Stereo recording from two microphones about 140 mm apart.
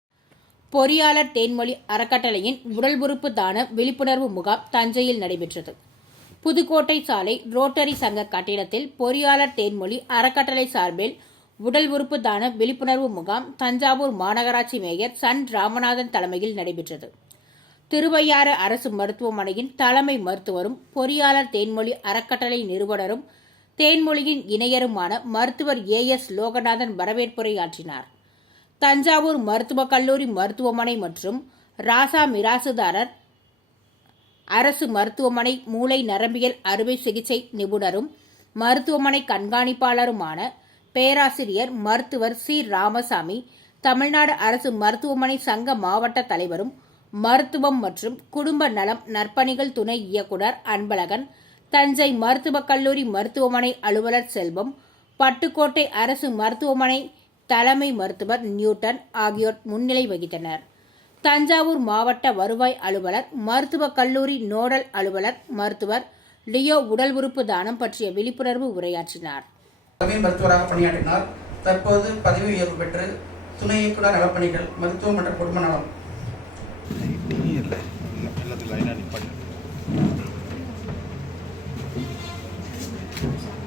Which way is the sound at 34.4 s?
30° left (ahead or behind).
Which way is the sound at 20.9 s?
30° left (ahead or behind).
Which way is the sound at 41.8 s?
25° left (ahead or behind).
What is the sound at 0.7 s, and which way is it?
A woman's voice, 30° left (ahead or behind).